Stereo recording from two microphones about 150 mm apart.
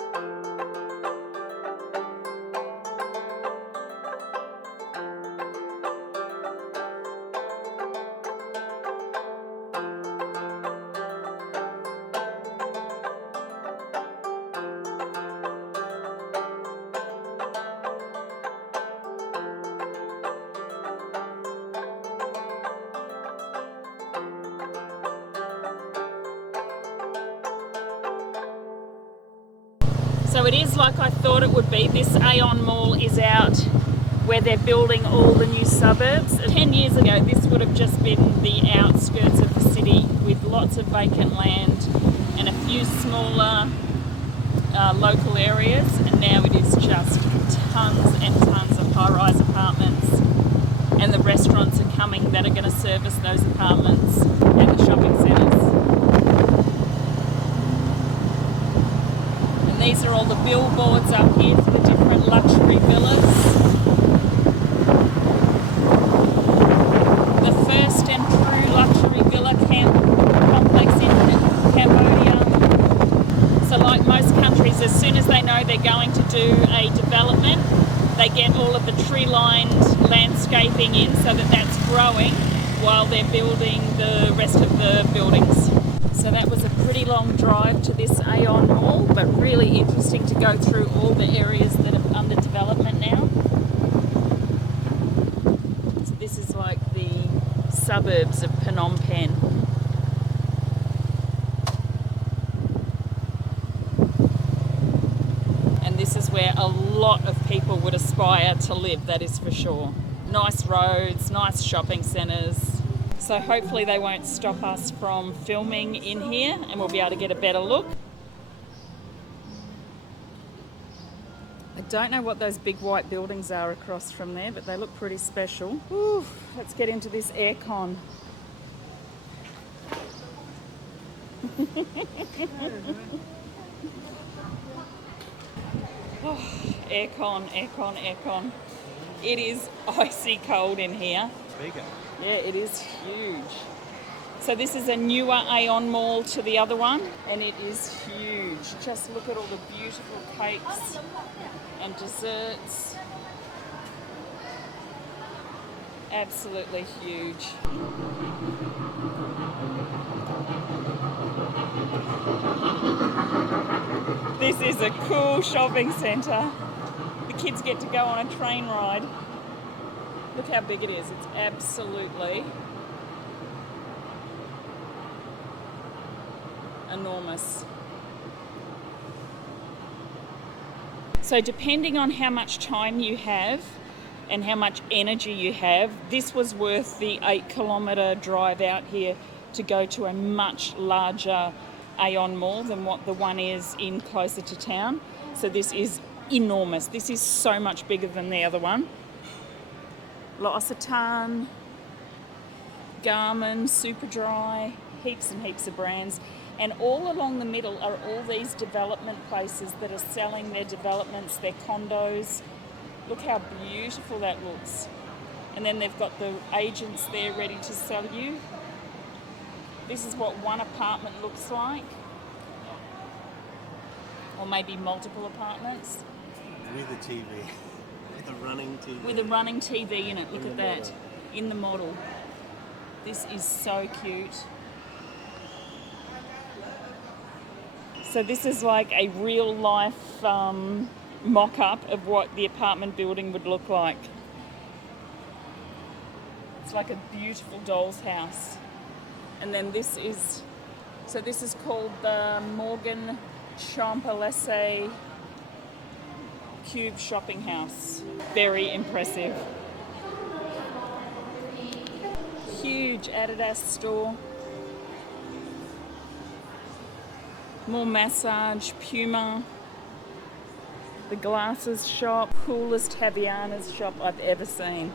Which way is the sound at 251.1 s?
25° left (ahead or behind).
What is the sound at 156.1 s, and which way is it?
Speech, 45° left (ahead or behind).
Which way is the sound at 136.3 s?
45° right (ahead or behind).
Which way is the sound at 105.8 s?
45° right (ahead or behind).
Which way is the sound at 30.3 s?
40° right (ahead or behind).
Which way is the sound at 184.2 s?
40° right (ahead or behind).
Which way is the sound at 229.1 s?
40° left (ahead or behind).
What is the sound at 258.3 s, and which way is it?
Speech, 45° right (ahead or behind).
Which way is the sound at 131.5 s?
30° left (ahead or behind).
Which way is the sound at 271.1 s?
10° left (ahead or behind).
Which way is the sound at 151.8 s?
35° left (ahead or behind).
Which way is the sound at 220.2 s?
40° left (ahead or behind).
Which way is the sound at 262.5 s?
35° left (ahead or behind).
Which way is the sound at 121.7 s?
30° left (ahead or behind).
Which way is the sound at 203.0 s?
30° left (ahead or behind).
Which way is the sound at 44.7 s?
45° right (ahead or behind).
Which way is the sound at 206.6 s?
30° left (ahead or behind).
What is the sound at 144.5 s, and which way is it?
Speech, 45° right (ahead or behind).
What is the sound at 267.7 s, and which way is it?
Music, 40° left (ahead or behind).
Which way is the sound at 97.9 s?
10° left (ahead or behind).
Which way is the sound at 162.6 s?
35° right (ahead or behind).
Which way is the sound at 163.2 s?
Centre (ahead or behind).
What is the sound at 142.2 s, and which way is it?
Speech, 25° left (ahead or behind).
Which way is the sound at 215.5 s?
40° left (ahead or behind).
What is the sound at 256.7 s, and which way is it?
Music, 35° left (ahead or behind).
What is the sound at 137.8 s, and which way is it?
Speech, 60° right (ahead or behind).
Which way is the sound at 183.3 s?
40° right (ahead or behind).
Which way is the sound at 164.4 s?
35° left (ahead or behind).